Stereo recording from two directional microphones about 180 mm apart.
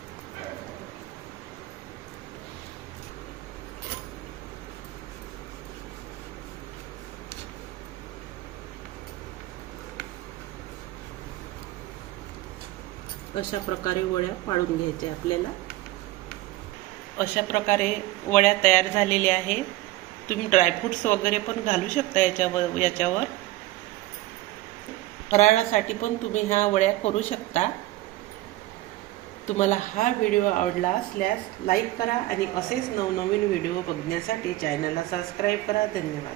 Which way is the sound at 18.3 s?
40° left (ahead or behind).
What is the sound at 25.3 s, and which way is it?
Speech, 40° left (ahead or behind).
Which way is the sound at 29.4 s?
40° left (ahead or behind).